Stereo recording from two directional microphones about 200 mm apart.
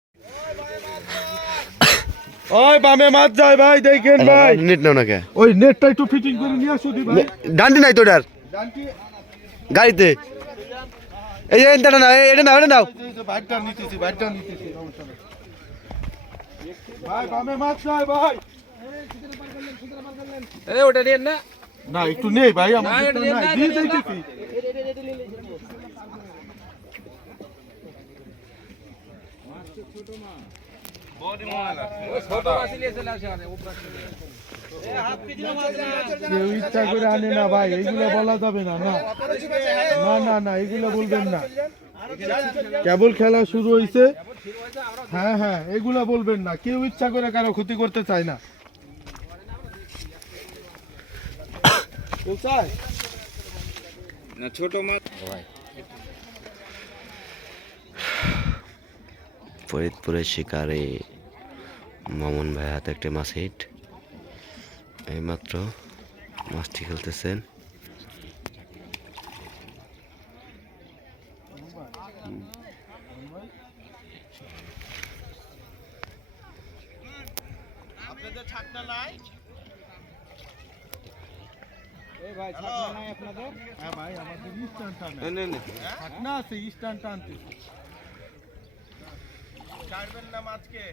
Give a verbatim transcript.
ওই বামে মাছ যায় ভাই, দেখেন ভাই নেট নাও না কে, ওই নেটটা একটু ফিটিং করে নিয়ে আসো দি ভাই। ডান্ডি নাই তো ডার ডান্ডি গাড়িতে, এই যে এটা না, এটা নাও, এটা নাও, এই যে বাইকটা নিতেছি, বাইকটা নিতেছি, সমস্যা নেই ভাই। বামে মাছ যায় ভাই, এই ওটা দেন না, না একটু নেই ভাই, আমার নাই দিয়ে দিতেছি। ছোট মাছ বডি মাছ, ওই ছোট মাছ নিয়ে চলে আসে, আরে উপরে এই হাফ কেজি মাছ কেউ ইচ্ছা করে আনে না ভাই, এইগুলো বলা যাবে না, না না না না এগুলো বলবেন না, কেবল খেলা শুরু হইছে। হ্যাঁ হ্যাঁ এগুলা বলবেন না, কেউ ইচ্ছা করে কারো ক্ষতি করতে চায় না। ছোট মাছ ফরিদপুরের শিকারে মামুন ভাই হাতে একটা মাছ হিট, এইমাত্র মাছটি খেলতেছেন। ভাই ছাকনা নাই আপনাদের? হ্যাঁ ভাই আমাদের স্ট্যান্ড টান না, না না ছাকনা আছে, স্ট্যান্ড টানতে ছাড়বেন না মাছকে।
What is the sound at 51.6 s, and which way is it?
Throat clearing, 35° left (ahead or behind).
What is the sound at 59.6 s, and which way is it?
Speech, 10° left (ahead or behind).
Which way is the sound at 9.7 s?
30° left (ahead or behind).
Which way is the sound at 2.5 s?
30° right (ahead or behind).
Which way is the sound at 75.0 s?
20° left (ahead or behind).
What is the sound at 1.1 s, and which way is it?
Boat, 25° left (ahead or behind).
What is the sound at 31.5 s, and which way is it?
Speech, 15° left (ahead or behind).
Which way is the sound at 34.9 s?
45° right (ahead or behind).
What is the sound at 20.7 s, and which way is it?
Speech, 20° left (ahead or behind).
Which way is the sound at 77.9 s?
20° left (ahead or behind).